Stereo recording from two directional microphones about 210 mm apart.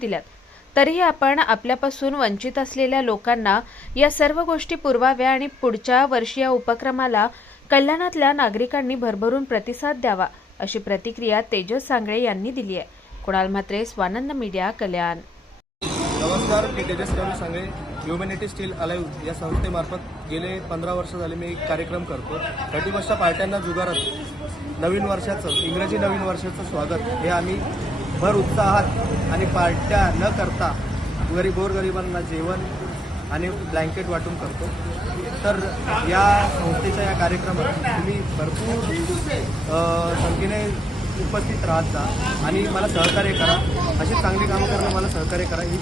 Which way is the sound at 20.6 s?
Centre (ahead or behind).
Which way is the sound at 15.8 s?
Centre (ahead or behind).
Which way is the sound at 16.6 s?
Centre (ahead or behind).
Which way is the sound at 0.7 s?
5° left (ahead or behind).